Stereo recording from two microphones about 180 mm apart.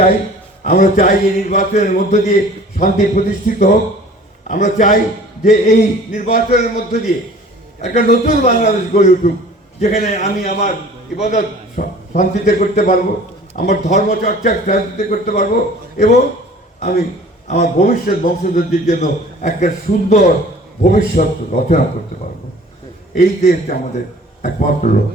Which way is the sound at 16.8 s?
45° left (ahead or behind).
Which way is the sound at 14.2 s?
50° left (ahead or behind).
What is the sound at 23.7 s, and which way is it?
A man's voice, 55° left (ahead or behind).